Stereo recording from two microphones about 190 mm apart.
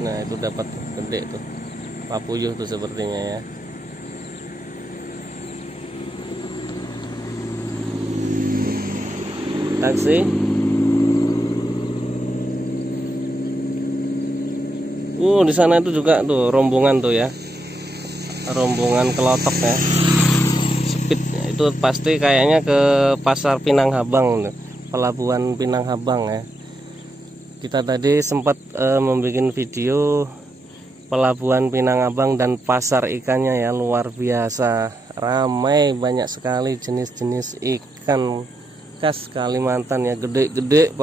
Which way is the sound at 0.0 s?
20° right (ahead or behind).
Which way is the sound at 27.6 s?
20° right (ahead or behind).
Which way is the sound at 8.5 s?
50° right (ahead or behind).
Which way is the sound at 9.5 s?
15° right (ahead or behind).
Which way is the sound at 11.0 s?
15° left (ahead or behind).